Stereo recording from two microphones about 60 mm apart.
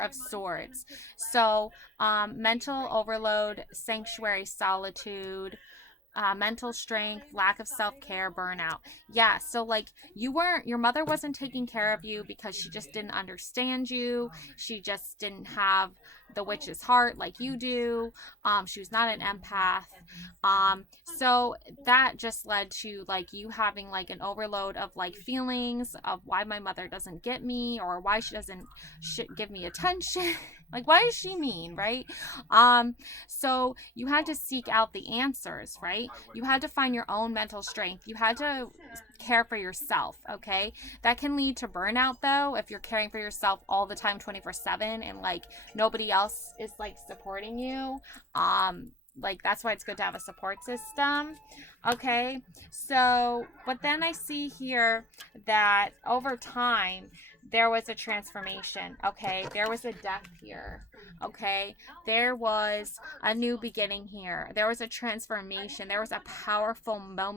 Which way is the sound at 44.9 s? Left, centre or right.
Left.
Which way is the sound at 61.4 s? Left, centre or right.
Left.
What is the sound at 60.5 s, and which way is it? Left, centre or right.
Speech, left.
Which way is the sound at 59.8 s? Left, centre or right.
Left.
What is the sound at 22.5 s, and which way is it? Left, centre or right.
Speech, left.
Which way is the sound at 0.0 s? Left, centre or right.
Left.